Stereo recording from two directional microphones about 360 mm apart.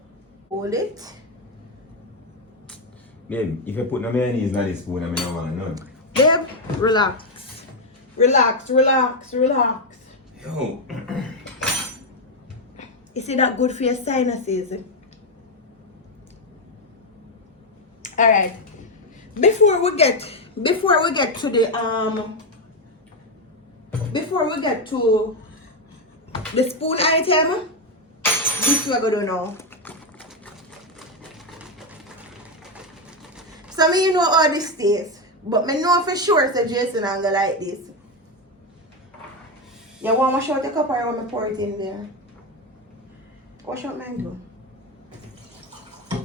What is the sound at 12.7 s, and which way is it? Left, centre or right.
A woman's voice, centre.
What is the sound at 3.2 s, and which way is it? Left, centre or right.
A man's voice, centre.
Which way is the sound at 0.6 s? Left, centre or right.
Centre.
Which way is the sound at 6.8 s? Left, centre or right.
Centre.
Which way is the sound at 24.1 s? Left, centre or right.
Centre.